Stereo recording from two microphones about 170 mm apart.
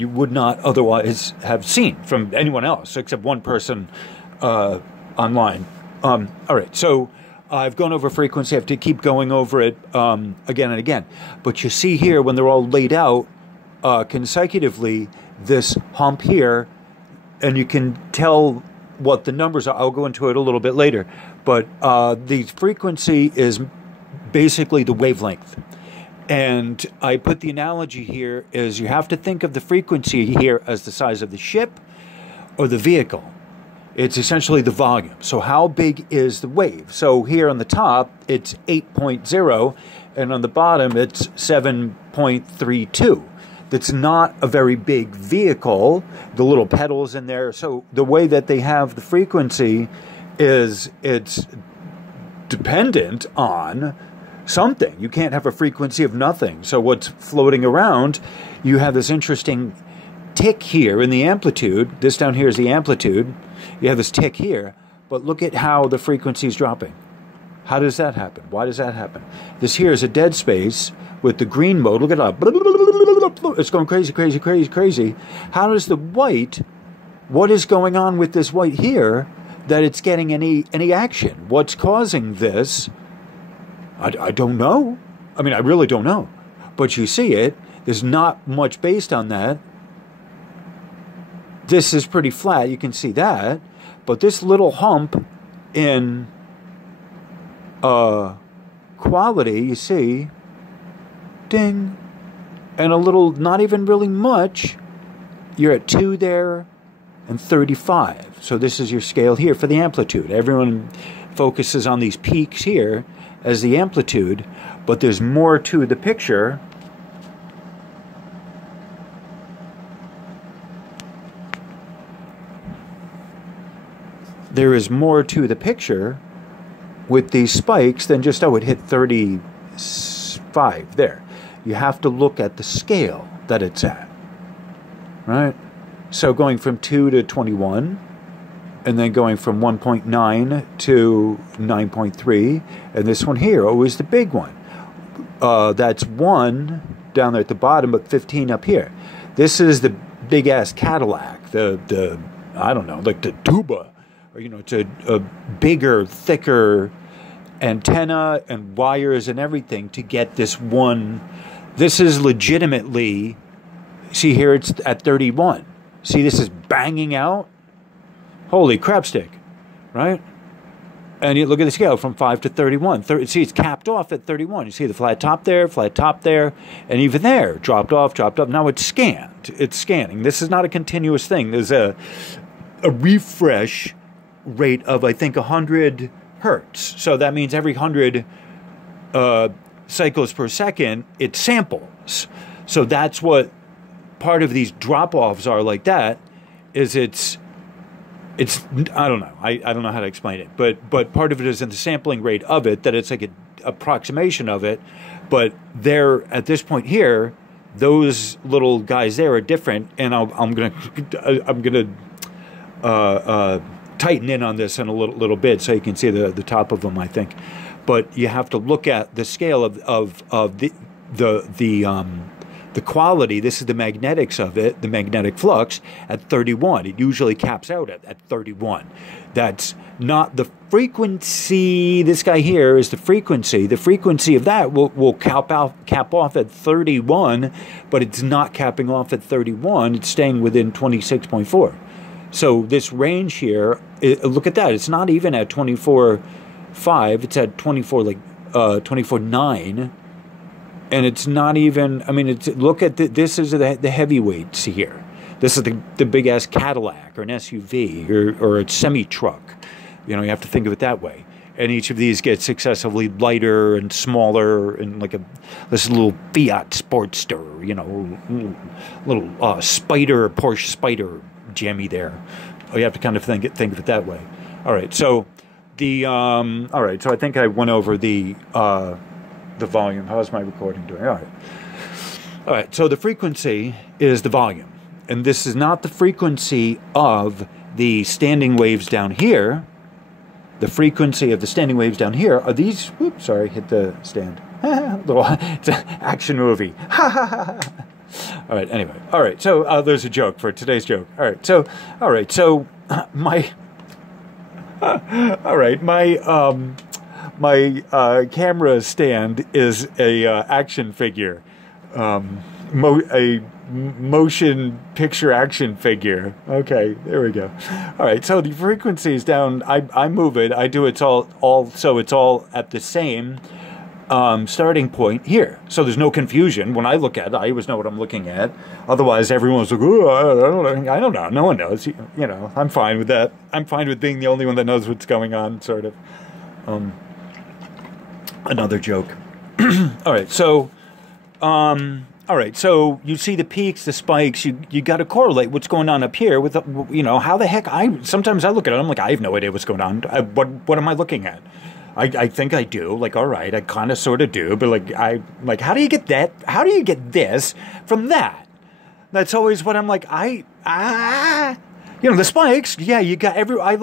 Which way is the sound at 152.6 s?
25° left (ahead or behind).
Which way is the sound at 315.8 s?
40° left (ahead or behind).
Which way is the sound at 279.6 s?
Centre (ahead or behind).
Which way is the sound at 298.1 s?
35° left (ahead or behind).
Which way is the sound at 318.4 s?
35° left (ahead or behind).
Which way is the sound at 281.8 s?
65° left (ahead or behind).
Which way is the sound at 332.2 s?
20° left (ahead or behind).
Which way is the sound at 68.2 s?
25° left (ahead or behind).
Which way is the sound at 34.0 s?
30° left (ahead or behind).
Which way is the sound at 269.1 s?
45° left (ahead or behind).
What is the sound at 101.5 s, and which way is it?
Speech, 25° left (ahead or behind).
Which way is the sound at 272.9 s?
40° left (ahead or behind).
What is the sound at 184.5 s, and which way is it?
Speech, 60° left (ahead or behind).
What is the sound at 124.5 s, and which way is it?
Speech, 45° left (ahead or behind).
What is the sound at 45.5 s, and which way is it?
Speech, 20° left (ahead or behind).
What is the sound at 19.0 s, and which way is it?
Speech, 25° left (ahead or behind).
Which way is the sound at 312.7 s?
25° left (ahead or behind).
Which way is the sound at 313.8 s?
30° left (ahead or behind).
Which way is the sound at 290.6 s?
40° left (ahead or behind).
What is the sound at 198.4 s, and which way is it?
Speech, 50° left (ahead or behind).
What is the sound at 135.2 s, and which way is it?
Speech, 25° left (ahead or behind).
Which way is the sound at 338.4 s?
45° left (ahead or behind).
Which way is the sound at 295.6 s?
30° left (ahead or behind).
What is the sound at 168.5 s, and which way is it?
Speech, 35° left (ahead or behind).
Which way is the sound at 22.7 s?
25° left (ahead or behind).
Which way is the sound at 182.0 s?
55° left (ahead or behind).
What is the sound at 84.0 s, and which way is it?
Speech, 30° left (ahead or behind).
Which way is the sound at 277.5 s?
30° left (ahead or behind).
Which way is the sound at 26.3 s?
50° left (ahead or behind).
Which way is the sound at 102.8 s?
25° left (ahead or behind).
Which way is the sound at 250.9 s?
35° left (ahead or behind).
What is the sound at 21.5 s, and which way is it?
Speech, 15° left (ahead or behind).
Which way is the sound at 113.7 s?
35° left (ahead or behind).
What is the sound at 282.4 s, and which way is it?
Speech, 40° left (ahead or behind).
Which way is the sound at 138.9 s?
30° left (ahead or behind).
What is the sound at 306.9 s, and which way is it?
Speech, 25° left (ahead or behind).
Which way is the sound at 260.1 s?
40° left (ahead or behind).